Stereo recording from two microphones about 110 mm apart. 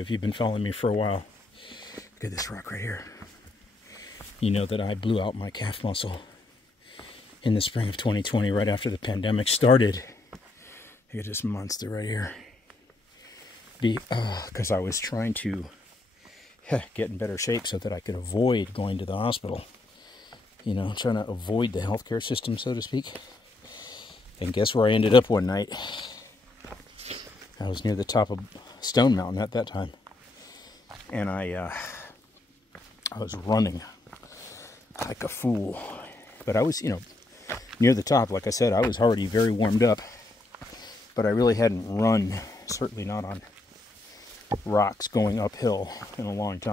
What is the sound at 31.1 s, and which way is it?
Speech, 15° left (ahead or behind).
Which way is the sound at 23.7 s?
40° left (ahead or behind).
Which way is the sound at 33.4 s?
35° left (ahead or behind).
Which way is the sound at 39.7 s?
30° left (ahead or behind).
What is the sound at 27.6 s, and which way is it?
Speech, 40° left (ahead or behind).